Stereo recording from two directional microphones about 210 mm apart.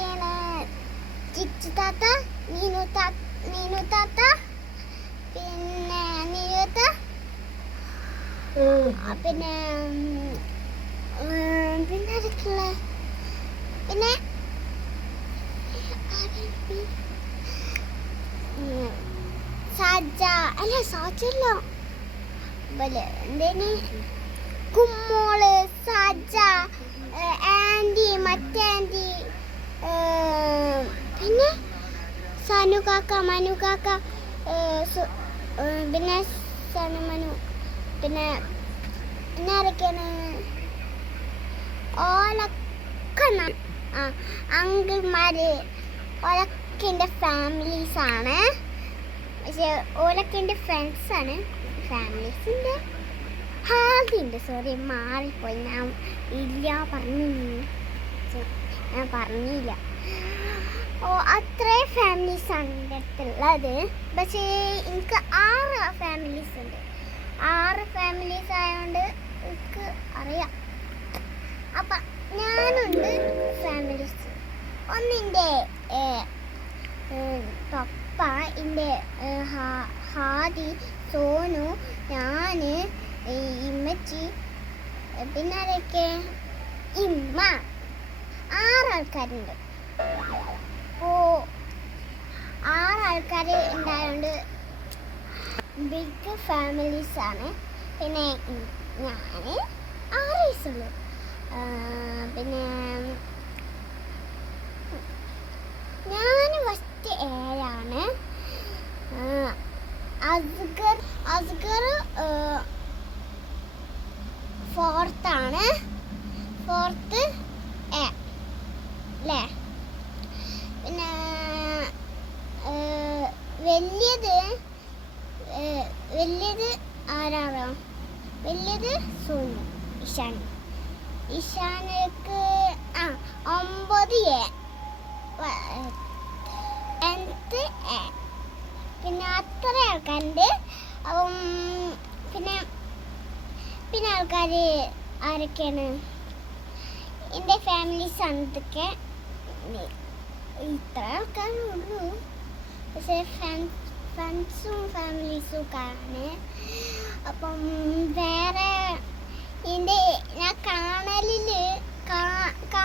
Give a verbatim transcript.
ചിച്ചു താത്ത, നീനു താത്ത, നീനു താത്ത, പിന്നെ നീനത്ത, പിന്നെ പിന്നെ ആരൊക്കെയുള്ള പിന്നെ സാജ അല്ല സാജല്ല എന്തേന് കുമ്മോള്, സാജ, ആൻറ്റി, മറ്റേ ആൻറ്റി, പിന്നെ സനു കാക്ക, മനു കാക്ക, പിന്നെ സനു മനു, പിന്നെ പിന്നെ ആരൊക്കെയാണ് ഓലൊക്കെ ആ അങ്കിൾമാര് ഓലൊക്കെ എൻ്റെ ഫാമിലീസാണ്. പക്ഷെ ഓലൊക്കെ എൻ്റെ ഫ്രണ്ട്സാണ്. ഫാമിലീസിൻ്റെ ആദ്യമുണ്ട്. സോറി മാറിപ്പോയി. ഞാൻ ഇല്ല പറഞ്ഞു ഞാൻ പറഞ്ഞില്ല. ഓ അത്രേ ഫാമിലീസാണ് എൻ്റെ അടുത്തുള്ളത്. പക്ഷേ എനിക്ക് ആറ് ഫാമിലീസ് ഉണ്ട്. ആറ് ഫാമിലീസ് ആയതുകൊണ്ട് എനിക്ക് അറിയാം. അപ്പം ഞാനുണ്ട് ഫാമിലീസ്. ഒന്നിൻ്റെ പപ്പ, എൻ്റെ ഹാദി, സോനു, ഞാൻ, ഇമ്മച്ചി, പിന്നെ ആരൊക്കെ ഇമ്മ, ആറാൾക്കാരുണ്ട്. അപ്പോൾ ആറാൾക്കാർ ഉണ്ടായതുകൊണ്ട് ബിഗ് ഫാമിലീസാണ്. പിന്നെ ഞാൻ ആറ് വയസ്സുള്ളൂ. പിന്നെ ഞാൻ ഫസ്റ്റ് ഏഴാണ്. അസ്ഗർ അസ്ഗർ ഫോർത്താണ്. ഫോർത്ത് എ അല്ലേ. പിന്നെ വലിയത് വലിയത് ആരാണോ വലിയത് സോനു, ഇഷാൻ. ഇഷാനക്ക് ആ ഒമ്പത് എ, ടെൻത്ത് എ. പിന്നെ അത്ര ആൾക്കാരുണ്ട്. അപ്പം പിന്നെ പിന്നെ ആൾക്കാർ ആരൊക്കെയാണ് എൻ്റെ ഫാമിലീസ് അതൊക്കെ ഇത്ര ആൾക്കാരുള്ളൂ. പക്ഷേ ഫ്രണ്ട്സ് ഫ്രണ്ട്സും ഫാമിലീസും ഒക്കെ. അപ്പം വേറെ എൻ്റെ ഞാൻ കാണലിൽ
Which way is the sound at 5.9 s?
20° left (ahead or behind).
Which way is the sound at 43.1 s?
5° left (ahead or behind).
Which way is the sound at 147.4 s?
Centre (ahead or behind).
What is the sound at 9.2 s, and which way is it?
A child's voice, 25° left (ahead or behind).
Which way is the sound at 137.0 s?
5° left (ahead or behind).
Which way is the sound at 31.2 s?
25° left (ahead or behind).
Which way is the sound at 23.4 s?
10° left (ahead or behind).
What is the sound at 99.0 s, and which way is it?
A child's voice, 5° right (ahead or behind).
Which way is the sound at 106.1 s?
5° right (ahead or behind).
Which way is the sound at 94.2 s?
15° left (ahead or behind).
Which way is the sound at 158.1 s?
5° left (ahead or behind).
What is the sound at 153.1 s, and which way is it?
Child singing, 5° left (ahead or behind).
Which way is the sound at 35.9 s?
25° left (ahead or behind).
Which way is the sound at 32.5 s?
5° left (ahead or behind).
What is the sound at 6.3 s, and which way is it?
Babbling, 15° left (ahead or behind).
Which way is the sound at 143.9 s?
5° left (ahead or behind).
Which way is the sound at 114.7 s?
5° right (ahead or behind).